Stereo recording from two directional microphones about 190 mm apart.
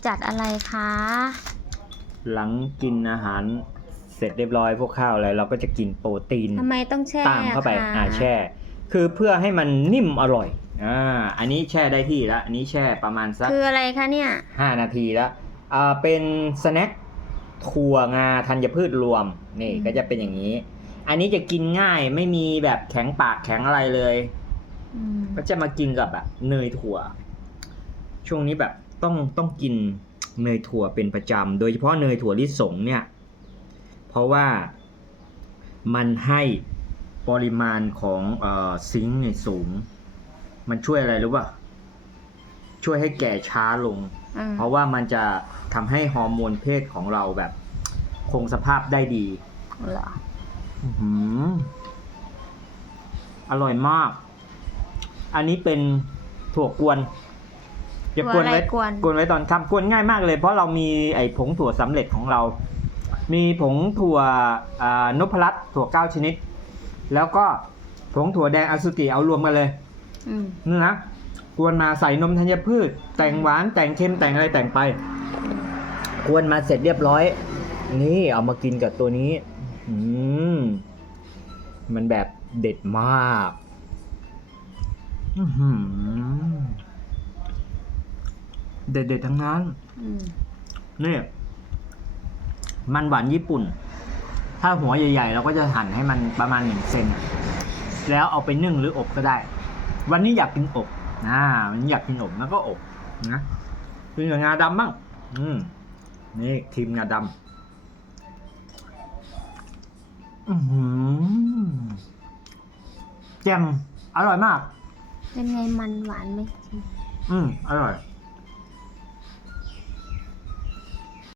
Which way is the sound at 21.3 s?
40° right (ahead or behind).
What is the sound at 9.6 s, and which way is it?
Speech, 45° right (ahead or behind).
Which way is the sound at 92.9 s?
Centre (ahead or behind).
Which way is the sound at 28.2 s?
30° right (ahead or behind).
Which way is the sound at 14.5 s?
50° right (ahead or behind).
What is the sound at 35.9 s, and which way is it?
Speech, 45° right (ahead or behind).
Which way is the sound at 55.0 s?
20° right (ahead or behind).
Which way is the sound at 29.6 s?
50° right (ahead or behind).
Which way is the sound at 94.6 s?
15° right (ahead or behind).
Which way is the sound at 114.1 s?
15° right (ahead or behind).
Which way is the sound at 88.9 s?
10° right (ahead or behind).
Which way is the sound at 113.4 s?
20° right (ahead or behind).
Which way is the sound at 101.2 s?
10° right (ahead or behind).